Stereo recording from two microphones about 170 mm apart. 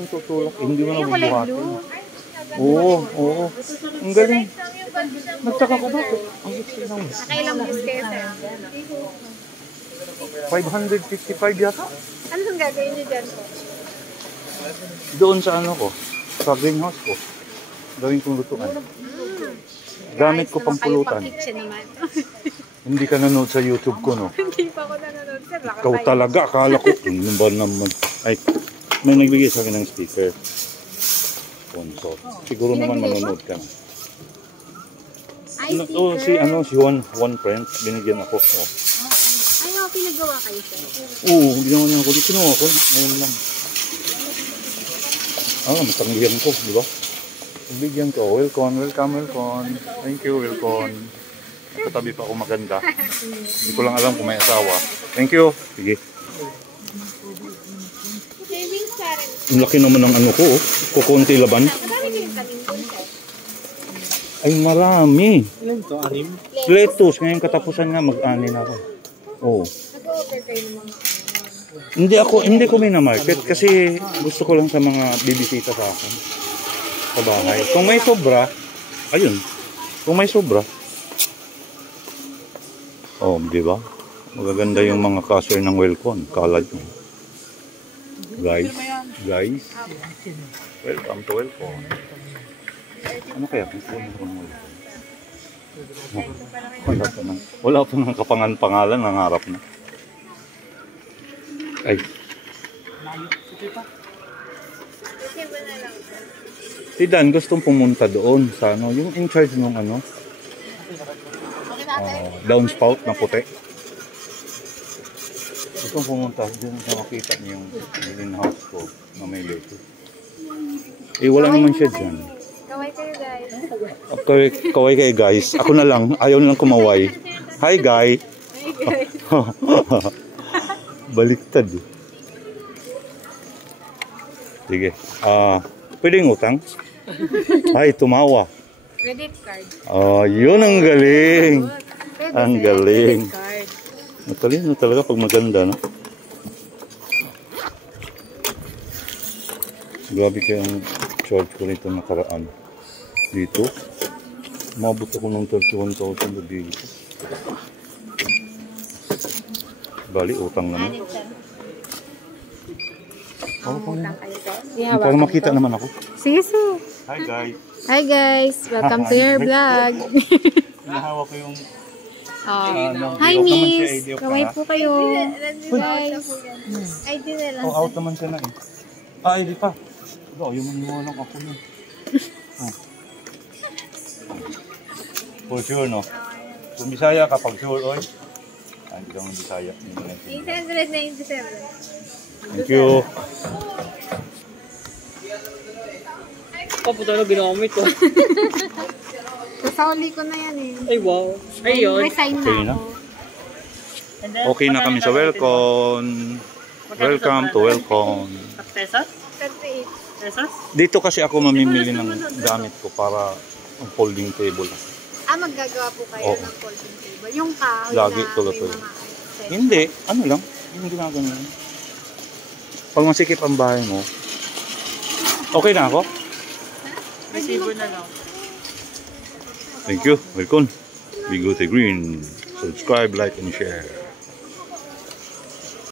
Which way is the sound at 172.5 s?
35° left (ahead or behind).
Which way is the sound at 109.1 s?
75° left (ahead or behind).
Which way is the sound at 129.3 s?
10° left (ahead or behind).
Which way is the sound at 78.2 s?
60° left (ahead or behind).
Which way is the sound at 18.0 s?
10° left (ahead or behind).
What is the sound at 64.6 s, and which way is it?
Speech, 50° left (ahead or behind).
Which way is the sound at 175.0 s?
10° left (ahead or behind).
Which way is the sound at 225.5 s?
15° left (ahead or behind).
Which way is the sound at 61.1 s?
50° left (ahead or behind).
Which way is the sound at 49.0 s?
15° left (ahead or behind).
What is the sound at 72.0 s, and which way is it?
Speech, 40° left (ahead or behind).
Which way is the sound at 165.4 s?
35° left (ahead or behind).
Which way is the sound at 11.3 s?
15° left (ahead or behind).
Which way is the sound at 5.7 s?
15° left (ahead or behind).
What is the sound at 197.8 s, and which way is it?
A woman's voice, 25° left (ahead or behind).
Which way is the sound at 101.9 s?
65° left (ahead or behind).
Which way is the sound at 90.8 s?
25° left (ahead or behind).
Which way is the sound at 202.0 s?
10° left (ahead or behind).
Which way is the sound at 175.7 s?
30° left (ahead or behind).